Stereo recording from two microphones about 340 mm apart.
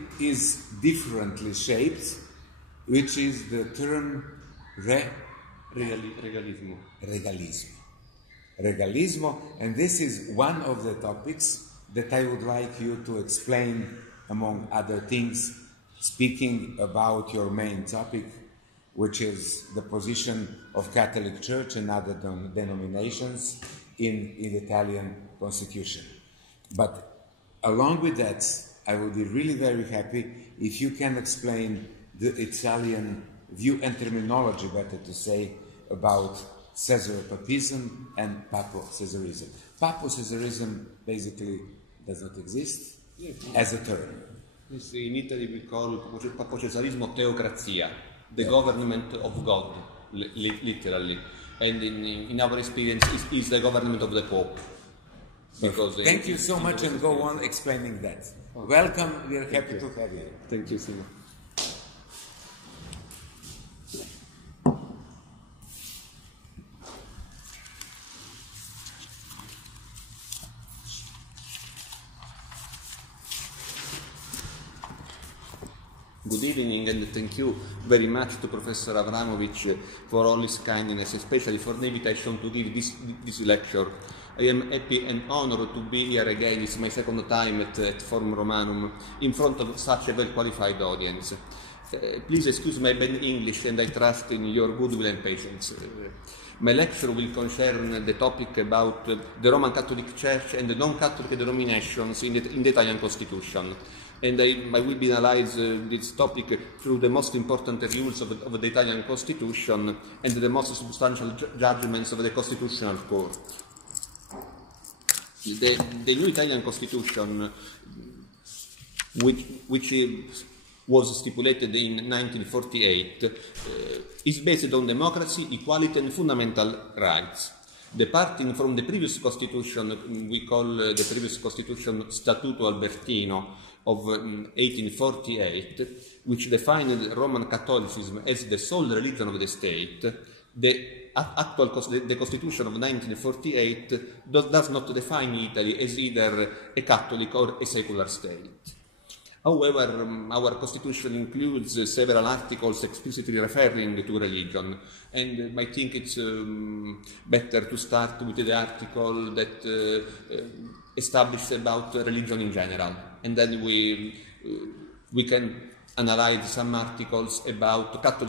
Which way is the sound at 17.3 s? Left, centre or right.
Centre.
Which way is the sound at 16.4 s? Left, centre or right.
Left.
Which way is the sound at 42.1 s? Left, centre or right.
Centre.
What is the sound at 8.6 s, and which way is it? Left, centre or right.
A man's voice, left.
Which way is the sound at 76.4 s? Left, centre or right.
Centre.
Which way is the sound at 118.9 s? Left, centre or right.
Centre.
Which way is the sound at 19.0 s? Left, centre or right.
Centre.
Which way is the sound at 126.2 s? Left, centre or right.
Centre.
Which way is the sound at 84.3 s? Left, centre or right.
Centre.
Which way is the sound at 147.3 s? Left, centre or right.
Centre.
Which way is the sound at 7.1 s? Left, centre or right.
Centre.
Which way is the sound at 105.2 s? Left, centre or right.
Centre.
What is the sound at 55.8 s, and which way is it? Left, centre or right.
A man's voice, centre.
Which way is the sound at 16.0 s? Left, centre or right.
Left.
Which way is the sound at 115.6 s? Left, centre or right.
Centre.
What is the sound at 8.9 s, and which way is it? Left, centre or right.
A man's voice, centre.